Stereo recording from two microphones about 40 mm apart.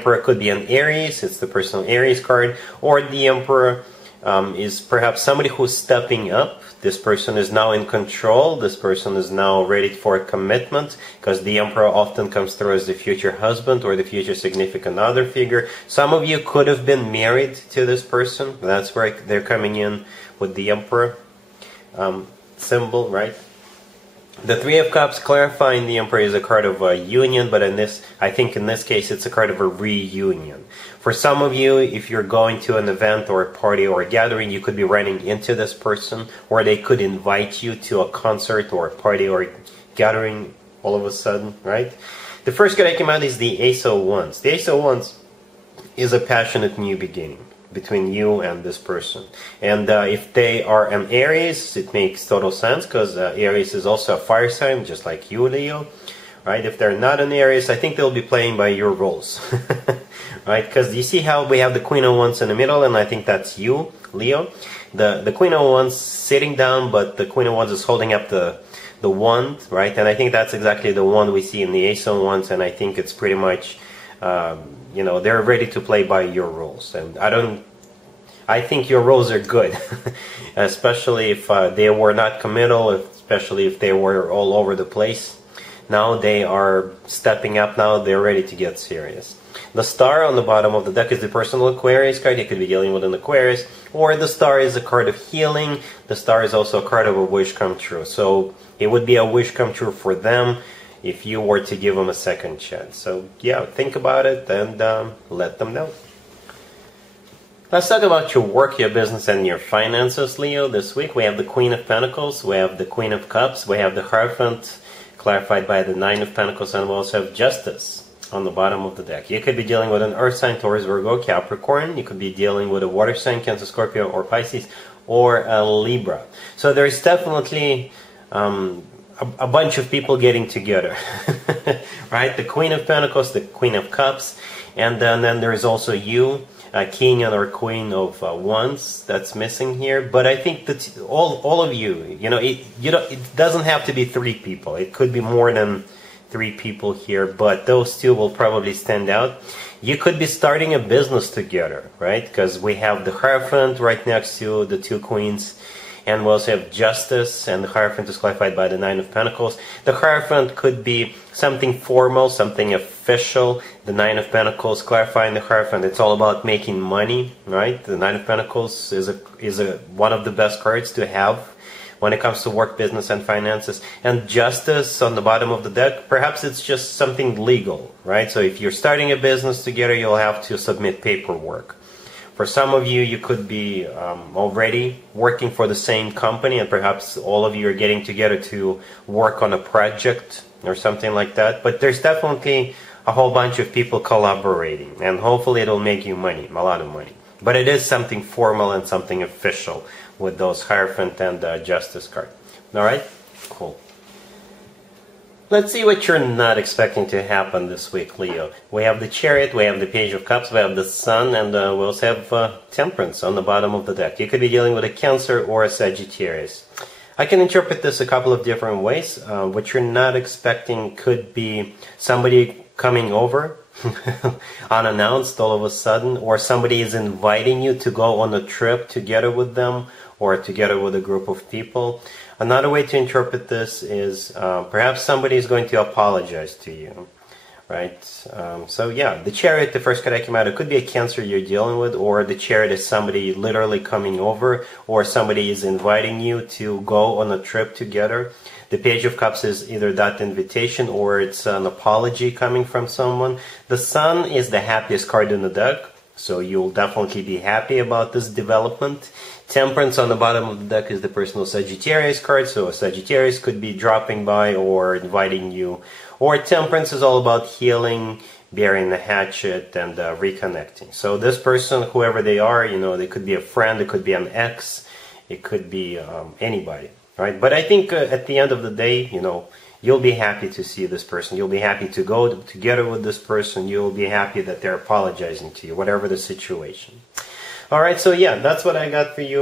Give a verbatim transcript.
Emperor could be an Aries, it's the personal Aries card, or the Emperor um, is perhaps somebody who's stepping up. This person is now in control, this person is now ready for a commitment, because the Emperor often comes through as the future husband or the future significant other figure. Some of you could have been married to this person, that's where they're coming in with the Emperor um, symbol, right? The Three of Cups, clarifying the Emperor, is a card of a union, but in this, I think in this case, it's a card of a reunion. For some of you, if you're going to an event or a party or a gathering, you could be running into this person, or they could invite you to a concert or a party or a gathering all of a sudden, right? The first card that came out is the Ace of Wands. The Ace of Wands is a passionate new beginning between you and this person. And uh, if they are an Aries, it makes total sense, because uh, Aries is also a fire sign, just like you, Leo, right? If they're not an Aries, I think they'll be playing by your rules, right? Because you see how we have the Queen of Wands in the middle, and I think that's you, Leo. The, the Queen of Wands sitting down, but the Queen of Wands is holding up the, the wand, right? And I think that's exactly the wand we see in the Ace of Wands, and I think it's pretty much... Um, you know, they're ready to play by your rules, and I don't, I think your rules are good, especially if uh, they were not committal, especially if they were all over the place. Now they are stepping up, now they're ready to get serious. The Star on the bottom of the deck is the personal Aquarius card. You could be dealing with an Aquarius, or the Star is a card of healing. The Star is also a card of a wish come true, so it would be a wish come true for them if you were to give them a second chance. So yeah, think about it and um, let them know. Let's talk about your work, your business, and your finances, Leo. This week we have the Queen of Pentacles, we have the Queen of Cups, we have the Hierophant, clarified by the Nine of Pentacles, and we also have Justice on the bottom of the deck. You could be dealing with an Earth sign, Taurus, Virgo, Capricorn. You could be dealing with a Water sign, Cancer, Scorpio, or Pisces, or a Libra. So there's definitely... Um, a bunch of people getting together, right? The Queen of Pentacles, the Queen of Cups, and then, then there's also you, uh, King and or Queen of uh, Wands, that's missing here. But I think that all all of you, you know, it you know it doesn't have to be three people. It could be more than three people here, but those two will probably stand out. You could be starting a business together, right? Because we have the Hierophant right next to the two queens. And we also have Justice, and the Hierophant is clarified by the Nine of Pentacles. The Hierophant could be something formal, something official. The Nine of Pentacles, clarifying the Hierophant, it's all about making money, right? The Nine of Pentacles is a is a one of the best cards to have when it comes to work, business, and finances. And Justice on the bottom of the deck, perhaps it's just something legal, right? So if you're starting a business together, you'll have to submit paperwork. For some of you, you could be um, already working for the same company, and perhaps all of you are getting together to work on a project or something like that. But there's definitely a whole bunch of people collaborating, and hopefully it'll make you money, a lot of money. But it is something formal and something official with those Hierophant and uh, Justice card. All right? Cool. Let's see what you're not expecting to happen this week, Leo. We have the Chariot, we have the Page of Cups, we have the Sun, and uh, we also have uh, Temperance on the bottom of the deck. You could be dealing with a Cancer or a Sagittarius. I can interpret this a couple of different ways. Uh, what you're not expecting could be somebody coming over unannounced all of a sudden, or somebody is inviting you to go on a trip together with them or together with a group of people. Another way to interpret this is uh, perhaps somebody is going to apologize to you, right? Um, so yeah, the Chariot, the first card that came out, it could be a Cancer you're dealing with, or the Chariot is somebody literally coming over, or somebody is inviting you to go on a trip together. The Page of Cups is either that invitation or it's an apology coming from someone. The Sun is the happiest card in the deck, so you'll definitely be happy about this development. Temperance on the bottom of the deck is the personal Sagittarius card, so a Sagittarius could be dropping by or inviting you. Or Temperance is all about healing, burying the hatchet, and uh, reconnecting. So this person, whoever they are, you know, they could be a friend, it could be an ex, it could be um, anybody, right? But I think uh, at the end of the day, you know, you'll be happy to see this person. You'll be happy to go together with this person. You'll be happy that they're apologizing to you, whatever the situation. All right, so yeah, that's what I got for you.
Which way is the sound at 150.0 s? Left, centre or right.
Left.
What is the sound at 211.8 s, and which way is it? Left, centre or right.
Speech, left.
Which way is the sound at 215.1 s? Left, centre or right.
Left.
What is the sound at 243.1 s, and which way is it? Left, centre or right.
Speech, left.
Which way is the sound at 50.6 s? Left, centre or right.
Centre.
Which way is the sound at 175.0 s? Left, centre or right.
Centre.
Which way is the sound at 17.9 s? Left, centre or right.
Left.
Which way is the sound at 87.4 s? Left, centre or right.
Left.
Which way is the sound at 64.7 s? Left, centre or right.
Left.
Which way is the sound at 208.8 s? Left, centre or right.
Left.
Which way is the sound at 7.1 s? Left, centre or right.
Left.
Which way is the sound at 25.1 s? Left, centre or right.
Left.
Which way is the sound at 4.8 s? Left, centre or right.
Left.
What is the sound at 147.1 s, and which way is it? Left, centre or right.
Speech, left.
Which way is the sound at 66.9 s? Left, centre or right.
Left.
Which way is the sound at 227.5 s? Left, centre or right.
Left.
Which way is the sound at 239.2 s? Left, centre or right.
Left.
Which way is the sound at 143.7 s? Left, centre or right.
Centre.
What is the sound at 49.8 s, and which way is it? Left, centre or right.
Speech, left.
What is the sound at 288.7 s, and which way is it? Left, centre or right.
Speech, left.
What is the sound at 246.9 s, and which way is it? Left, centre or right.
Speech, left.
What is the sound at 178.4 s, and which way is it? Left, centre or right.
Speech, left.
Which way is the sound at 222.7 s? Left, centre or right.
Left.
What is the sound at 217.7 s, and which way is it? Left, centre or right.
Speech, left.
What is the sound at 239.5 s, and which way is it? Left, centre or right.
Speech, left.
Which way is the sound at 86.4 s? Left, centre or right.
Left.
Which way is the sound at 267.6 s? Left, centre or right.
Left.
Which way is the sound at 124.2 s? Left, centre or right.
Left.